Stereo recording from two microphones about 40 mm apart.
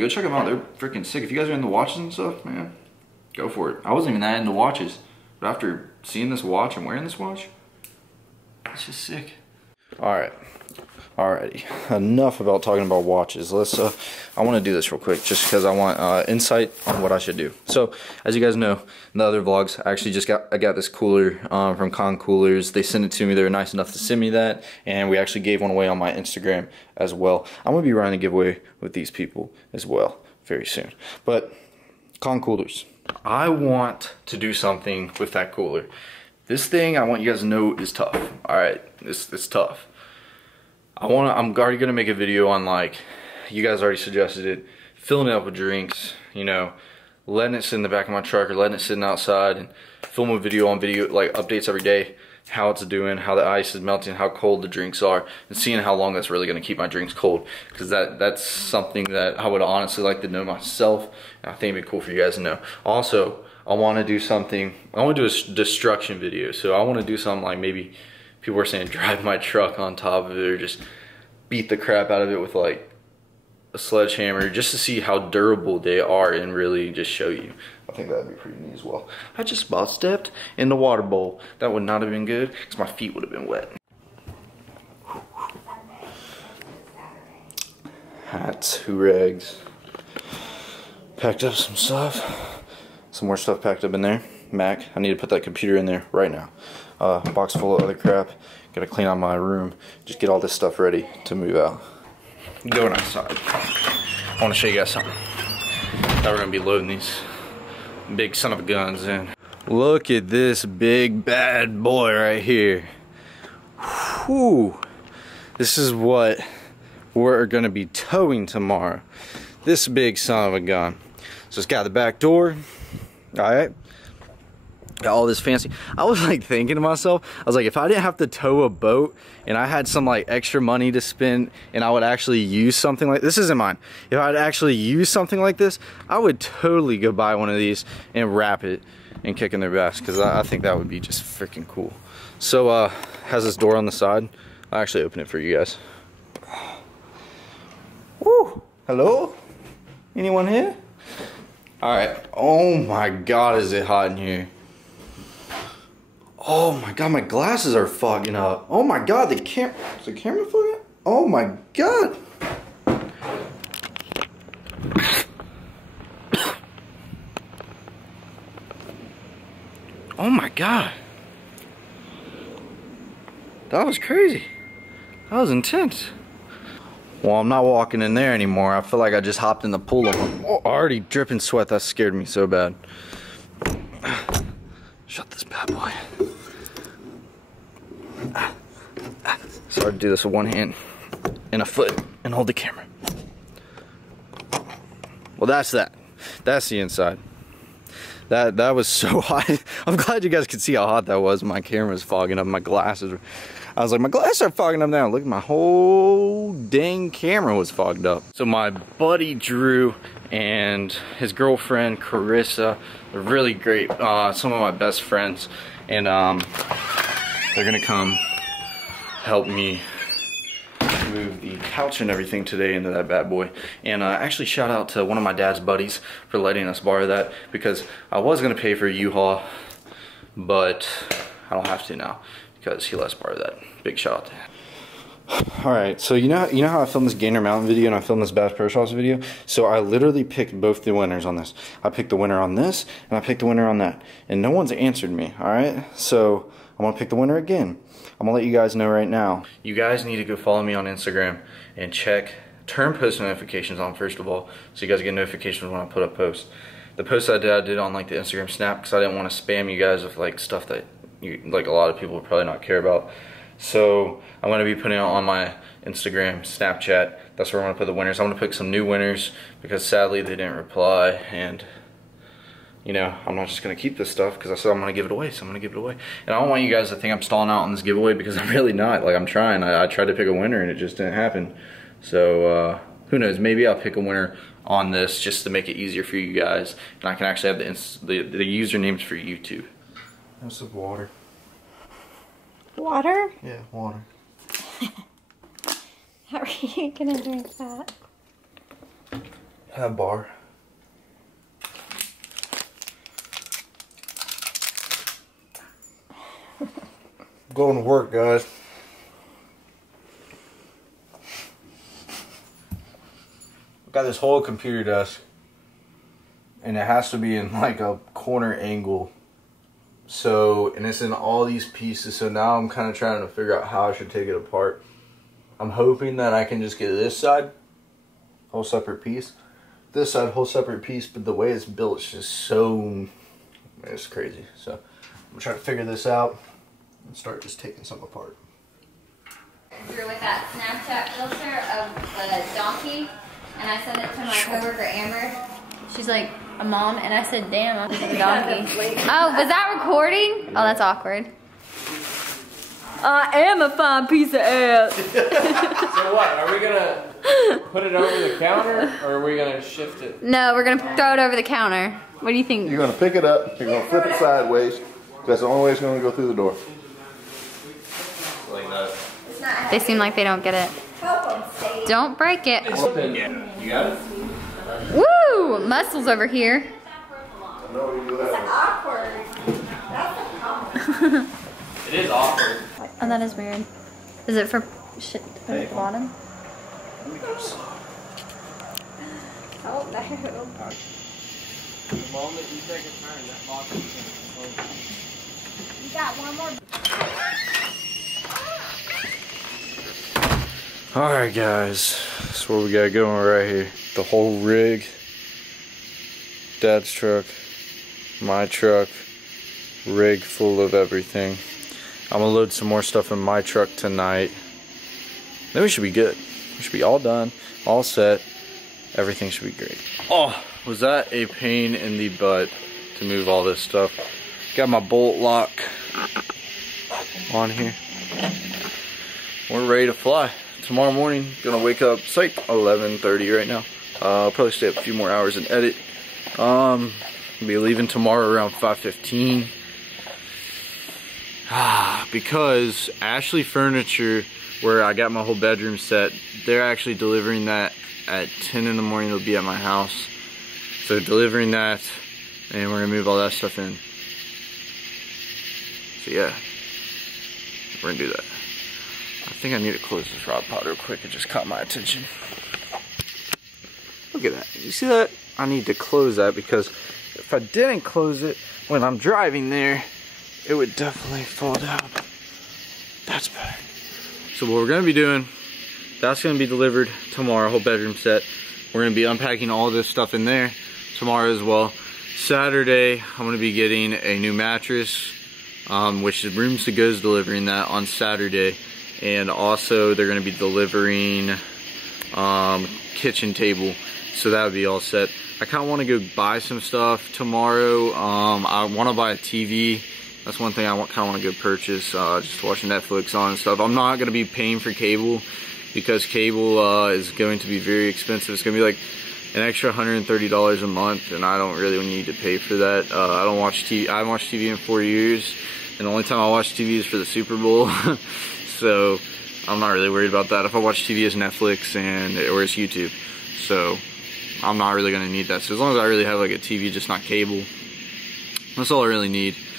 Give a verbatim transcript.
Go check them out. They're freaking sick. If you guys are into watches and stuff, man, go for it. I wasn't even that into watches, but after seeing this watch and wearing this watch, it's just sick. All right. Alrighty, enough about talking about watches. Let's. Uh, I want to do this real quick, just because I want uh, insight on what I should do. So, as you guys know, in the other vlogs, I actually just got I got this cooler um, from Con Coolers. They sent it to me. They were nice enough to send me that, and we actually gave one away on my Instagram as well. I'm gonna be running a giveaway with these people as well very soon. But Con Coolers, I want to do something with that cooler. This thing, I want you guys to know, is tough. All right, it's it's tough. I wanna, I'm already gonna make a video on, like, you guys already suggested it, filling it up with drinks, you know, letting it sit in the back of my truck or letting it sit outside and film a video on video, like updates every day, how it's doing, how the ice is melting, how cold the drinks are, and seeing how long that's really gonna keep my drinks cold. Because that, that's something that I would honestly like to know myself, and I think it'd be cool for you guys to know. Also, I wanna do something, I wanna do a destruction video, so I wanna do something like maybe, people were saying drive my truck on top of it or just beat the crap out of it with like a sledgehammer just to see how durable they are and really just show you. I think that'd be pretty neat as well. I just about stepped in the water bowl. That would not have been good because my feet would have been wet. Hats, hoorags. Packed up some stuff. Some more stuff packed up in there. Mac, I need to put that computer in there right now. Uh, box full of other crap. Gotta clean out my room. Just get all this stuff ready to move out. Going outside. I want to show you guys something. Now we're gonna be loading these big son of a guns in. Look at this big bad boy right here. Whew. This is what we're gonna be towing tomorrow. This big son of a gun. So it's got the back door. Alright. Got all this fancy. I was like thinking to myself, I was like, if I didn't have to tow a boat and I had some like extra money to spend and I would actually use something like this, isn't mine. If I'd actually use something like this, I would totally go buy one of these and wrap it and kick in their bass, because I, I think that would be just freaking cool. So uh has this door on the side. I'll actually open it for you guys. Woo! Hello? Anyone here? Alright. Oh my god, is it hot in here. Oh my god, my glasses are fogging up. Oh my god, the camera, is the camera fogging up? Oh my god. Oh my god. That was crazy. That was intense. Well, I'm not walking in there anymore. I feel like I just hopped in the pool. Of oh, already dripping sweat. That scared me so bad. Shut this bad boy. Sorry to do this with one hand and a foot and hold the camera. Well, that's that. That's the inside. That that was so hot. I'm glad you guys could see how hot that was. My camera was fogging up. My glasses were, I was like, my glasses are fogging up now. Look, my whole dang camera was fogged up. So my buddy Drew and his girlfriend Carissa, they're really great. Uh, some of my best friends, and um, they're gonna come help me move the couch and everything today into that bad boy. And uh, actually shout out to one of my dad's buddies for letting us borrow that, because I was gonna pay for a U-Haul, but I don't have to now because he lets us borrow that. Big shout out to him. Alright, so you know you know how I filmed this Gander Mountain video and I filmed this Bass Pro Shops video? So I literally picked both the winners on this. I picked the winner on this and I picked the winner on that. And no one's answered me, alright? So I'm gonna pick the winner again. I'm gonna let you guys know right now. You guys need to go follow me on Instagram and check, turn post notifications on first of all, so you guys get notifications when I put up posts. The posts I did, I did on like the Instagram Snap, because I didn't want to spam you guys with like stuff that you, like a lot of people would probably not care about. So I'm gonna be putting it on my Instagram, Snapchat. That's where I'm gonna put the winners. I'm gonna pick some new winners because sadly they didn't reply, and you know, I'm not just going to keep this stuff because I said I'm going to give it away, so I'm going to give it away. And I don't want you guys to think I'm stalling out on this giveaway because I'm really not. Like, I'm trying. I, I tried to pick a winner and it just didn't happen. So, uh, who knows? Maybe I'll pick a winner on this just to make it easier for you guys. And I can actually have the, ins the, the usernames for YouTube. That's some water. Water? Yeah, water. How are you going to drink that? Have bar. Going to work, guys. Got this whole computer desk, and it has to be in like a corner angle. So, and it's in all these pieces. So now I'm kind of trying to figure out how I should take it apart. I'm hoping that I can just get this side, whole separate piece. This side, whole separate piece. But the way it's built, it's just so, it's crazy. So I'm trying to figure this out and start just taking some apart. You're with that Snapchat filter of the donkey, and I sent it to my coworker Amber. She's like, a mom, and I said, damn, I'm a donkey. Oh, was that recording? Oh, that's awkward. I am a fine piece of ass. So what, are we gonna put it over the counter, or are we gonna shift it? No, we're gonna throw it over the counter. What do you think? You're gonna pick it up, you're gonna flip it sideways. That's the only way it's gonna go through the door. Like that. They seem like they don't get it. Don't break it. Yeah. You got it? Woo! Muscles over here. It's awkward. That's a compliment. It is awkward. Oh, that is weird. Is it for shit to put at the bottom? Oh, no. The moment you take a turn, that box is going to close. You got one more. Alright guys, that's what we got going right here. The whole rig, Dad's truck, my truck, rig full of everything. I'm gonna load some more stuff in my truck tonight. Then we should be good. We should be all done, all set. Everything should be great. Oh, was that a pain in the butt to move all this stuff. Got my bolt lock on here. We're ready to fly. Tomorrow morning, gonna wake up, it's like eleven thirty right now. Uh, I'll probably stay up a few more hours and edit. Um, I'll be leaving tomorrow around five fifteen. Ah, because Ashley Furniture, where I got my whole bedroom set, they're actually delivering that at ten in the morning. They'll be at my house. So delivering that, and we're gonna move all that stuff in. So yeah, we're gonna do that. I think I need to close this rod pod real quick. It just caught my attention. Look at that. You see that? I need to close that because if I didn't close it when I'm driving there, it would definitely fall down. That's better. So what we're going to be doing, that's going to be delivered tomorrow, whole bedroom set. We're going to be unpacking all this stuff in there tomorrow as well. Saturday, I'm going to be getting a new mattress, um, which is Rooms to Go is delivering that on Saturday. And also they're going to be delivering um, kitchen table, so that would be all set. I kind of want to go buy some stuff tomorrow. um, I want to buy a T V. That's one thing I kind of want to go purchase, uh, just watching Netflix on and stuff. I'm not going to be paying for cable because cable uh, is going to be very expensive. It's going to be like an extra one hundred thirty dollars a month, and I don't really need to pay for that. uh, I don't watch T V. I haven't watched T V in four years, and the only time I watch T V is for the Super Bowl. So I'm not really worried about that. If I watch T V, it's Netflix and or it's YouTube. So I'm not really gonna need that. So as long as I really have like a T V, just not cable, that's all I really need.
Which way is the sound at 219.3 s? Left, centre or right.
Centre.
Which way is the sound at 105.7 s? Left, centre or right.
Centre.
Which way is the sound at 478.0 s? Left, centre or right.
Left.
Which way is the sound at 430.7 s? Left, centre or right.
Right.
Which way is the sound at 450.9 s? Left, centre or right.
Left.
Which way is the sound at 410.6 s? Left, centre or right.
Centre.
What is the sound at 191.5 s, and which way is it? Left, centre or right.
Speech, centre.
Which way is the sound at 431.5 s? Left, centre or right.
Left.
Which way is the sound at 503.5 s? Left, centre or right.
Centre.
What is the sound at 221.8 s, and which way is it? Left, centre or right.
Speech, centre.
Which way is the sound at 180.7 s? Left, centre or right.
Centre.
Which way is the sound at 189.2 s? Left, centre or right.
Left.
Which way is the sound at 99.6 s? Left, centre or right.
Centre.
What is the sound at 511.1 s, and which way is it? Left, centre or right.
Speech, centre.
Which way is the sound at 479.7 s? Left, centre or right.
Right.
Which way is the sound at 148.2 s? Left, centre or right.
Centre.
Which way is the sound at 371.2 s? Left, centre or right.
Centre.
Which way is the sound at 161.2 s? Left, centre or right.
Centre.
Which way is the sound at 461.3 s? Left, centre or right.
Left.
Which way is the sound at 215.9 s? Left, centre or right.
Centre.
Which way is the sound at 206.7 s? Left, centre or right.
Centre.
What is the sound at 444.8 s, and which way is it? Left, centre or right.
Speech, centre.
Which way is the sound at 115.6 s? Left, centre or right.
Centre.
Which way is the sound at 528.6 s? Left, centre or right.
Centre.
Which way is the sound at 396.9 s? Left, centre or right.
Left.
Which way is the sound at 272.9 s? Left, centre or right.
Centre.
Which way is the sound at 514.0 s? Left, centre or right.
Centre.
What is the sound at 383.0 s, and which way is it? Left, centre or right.
Speech, centre.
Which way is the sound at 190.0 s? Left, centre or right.
Left.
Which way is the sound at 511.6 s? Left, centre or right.
Left.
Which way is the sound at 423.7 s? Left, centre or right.
Left.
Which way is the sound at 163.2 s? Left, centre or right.
Centre.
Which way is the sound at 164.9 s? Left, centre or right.
Left.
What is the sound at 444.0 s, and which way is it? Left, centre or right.
Speech, left.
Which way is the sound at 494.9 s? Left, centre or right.
Centre.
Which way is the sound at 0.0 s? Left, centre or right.
Centre.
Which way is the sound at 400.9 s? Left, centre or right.
Centre.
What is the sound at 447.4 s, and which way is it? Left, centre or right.
Speech, centre.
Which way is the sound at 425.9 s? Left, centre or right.
Right.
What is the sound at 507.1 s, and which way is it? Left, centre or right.
Speech, centre.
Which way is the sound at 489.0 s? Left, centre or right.
Centre.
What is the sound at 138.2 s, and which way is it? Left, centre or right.
Speech, centre.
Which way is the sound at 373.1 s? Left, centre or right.
Centre.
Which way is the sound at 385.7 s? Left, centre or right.
Centre.